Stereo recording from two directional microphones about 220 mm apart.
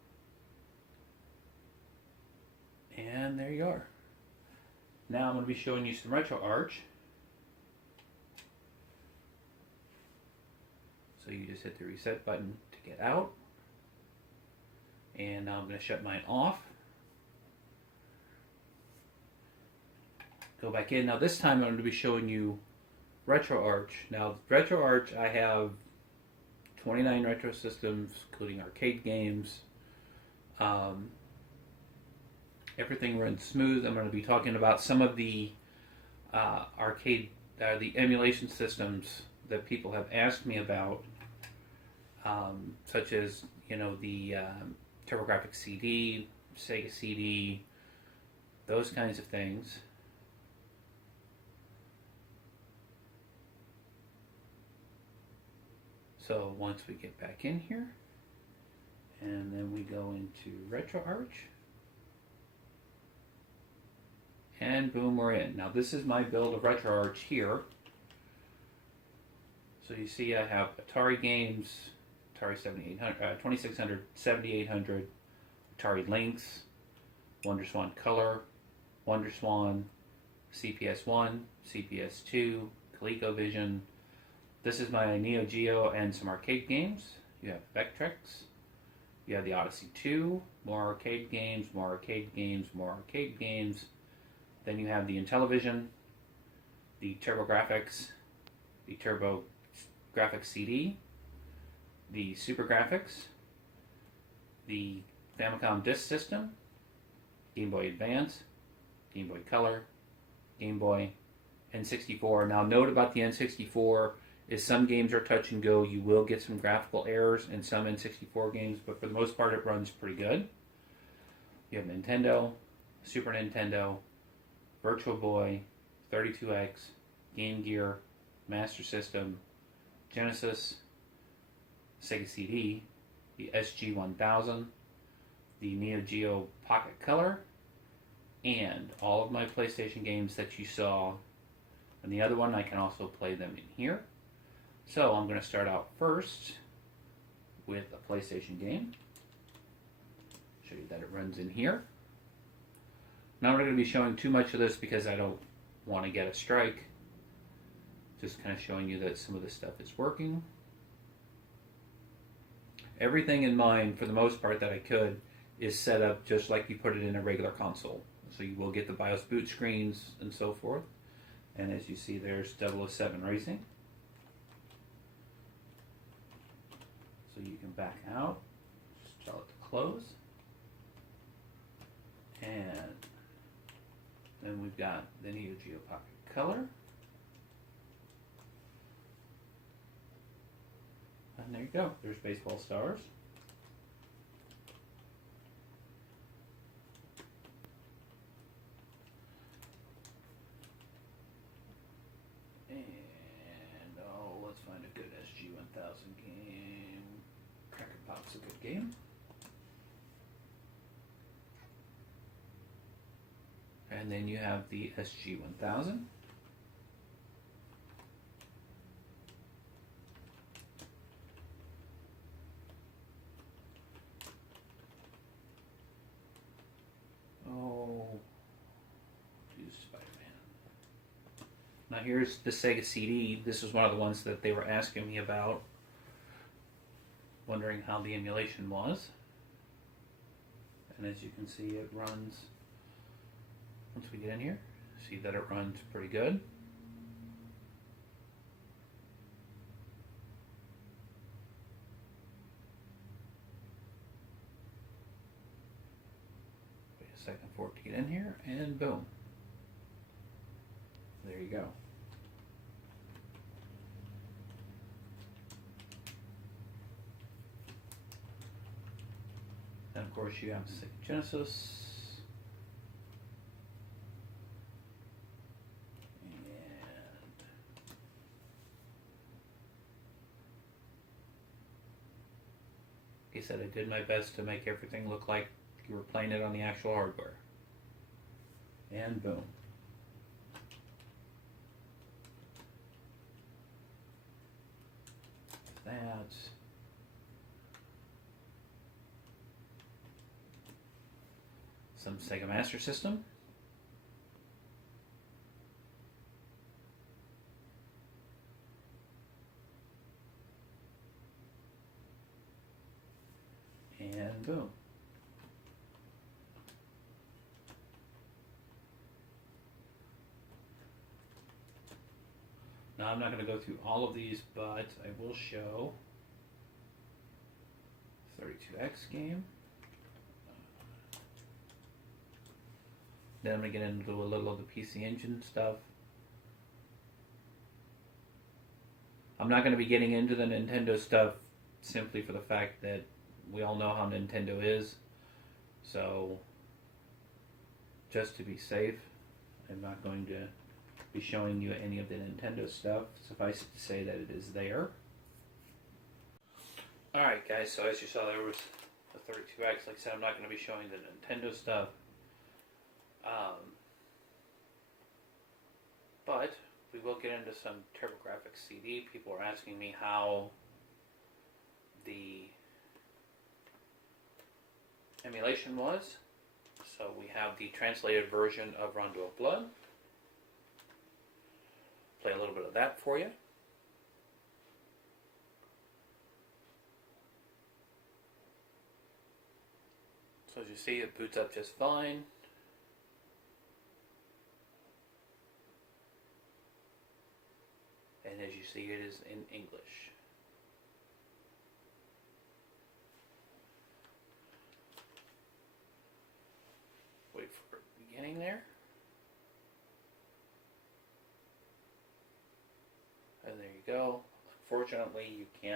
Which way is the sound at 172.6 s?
40° right (ahead or behind).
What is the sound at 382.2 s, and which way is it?
Speech, 40° right (ahead or behind).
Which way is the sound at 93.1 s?
45° right (ahead or behind).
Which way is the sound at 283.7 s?
45° right (ahead or behind).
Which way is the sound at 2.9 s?
45° right (ahead or behind).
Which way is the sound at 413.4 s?
45° right (ahead or behind).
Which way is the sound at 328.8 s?
40° right (ahead or behind).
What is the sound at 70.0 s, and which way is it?
Speech, 45° right (ahead or behind).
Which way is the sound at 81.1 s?
45° right (ahead or behind).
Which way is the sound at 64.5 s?
45° right (ahead or behind).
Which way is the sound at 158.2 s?
45° right (ahead or behind).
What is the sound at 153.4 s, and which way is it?
Speech, 45° right (ahead or behind).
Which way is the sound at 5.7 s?
40° right (ahead or behind).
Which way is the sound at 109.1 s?
45° right (ahead or behind).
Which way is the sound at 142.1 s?
45° right (ahead or behind).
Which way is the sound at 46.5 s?
45° right (ahead or behind).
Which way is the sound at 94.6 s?
45° right (ahead or behind).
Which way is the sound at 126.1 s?
45° right (ahead or behind).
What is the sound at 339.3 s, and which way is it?
Speech, 45° right (ahead or behind).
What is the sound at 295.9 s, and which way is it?
Typing, 45° right (ahead or behind).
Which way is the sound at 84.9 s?
45° right (ahead or behind).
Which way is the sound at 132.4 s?
45° right (ahead or behind).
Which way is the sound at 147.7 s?
45° right (ahead or behind).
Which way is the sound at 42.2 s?
45° right (ahead or behind).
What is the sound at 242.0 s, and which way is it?
Speech, 35° right (ahead or behind).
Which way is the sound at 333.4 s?
45° right (ahead or behind).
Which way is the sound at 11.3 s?
45° right (ahead or behind).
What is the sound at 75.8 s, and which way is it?
Speech, 45° right (ahead or behind).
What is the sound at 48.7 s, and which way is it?
Speech, 45° right (ahead or behind).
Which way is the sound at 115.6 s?
45° right (ahead or behind).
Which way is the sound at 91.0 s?
45° right (ahead or behind).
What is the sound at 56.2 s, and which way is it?
Speech, 45° right (ahead or behind).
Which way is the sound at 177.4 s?
40° right (ahead or behind).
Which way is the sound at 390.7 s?
40° right (ahead or behind).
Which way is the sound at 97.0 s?
45° right (ahead or behind).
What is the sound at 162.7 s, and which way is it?
Speech, 45° right (ahead or behind).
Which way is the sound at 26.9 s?
45° right (ahead or behind).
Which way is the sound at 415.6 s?
40° right (ahead or behind).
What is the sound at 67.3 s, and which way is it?
Speech, 45° right (ahead or behind).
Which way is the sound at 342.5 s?
45° right (ahead or behind).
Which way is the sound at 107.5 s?
45° right (ahead or behind).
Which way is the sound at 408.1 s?
45° right (ahead or behind).